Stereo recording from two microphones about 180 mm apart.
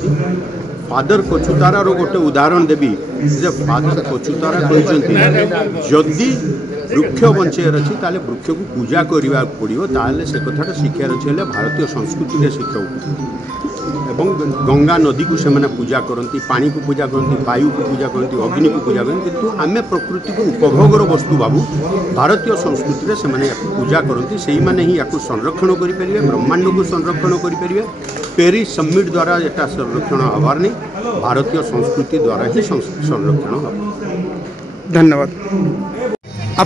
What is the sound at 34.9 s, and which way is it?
A man's voice, 10° left (ahead or behind).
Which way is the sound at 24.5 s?
5° right (ahead or behind).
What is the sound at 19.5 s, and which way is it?
Speech, centre (ahead or behind).